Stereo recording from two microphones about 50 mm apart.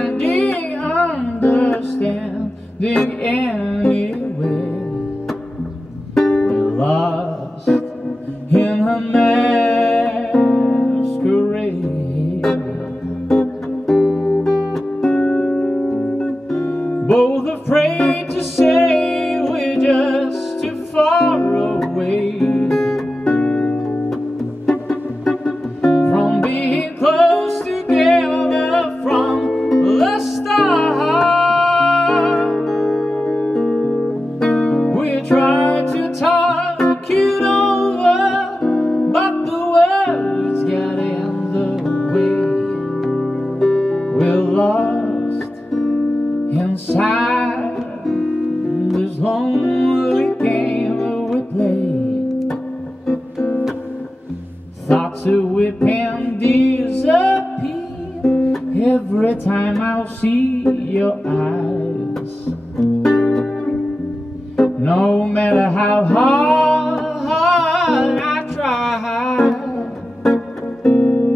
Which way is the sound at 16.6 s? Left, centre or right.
Left.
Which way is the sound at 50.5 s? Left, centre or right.
Left.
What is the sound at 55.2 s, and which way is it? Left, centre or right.
Music, left.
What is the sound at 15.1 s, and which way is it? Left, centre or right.
Music, centre.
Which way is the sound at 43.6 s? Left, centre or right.
Centre.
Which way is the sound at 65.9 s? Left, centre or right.
Left.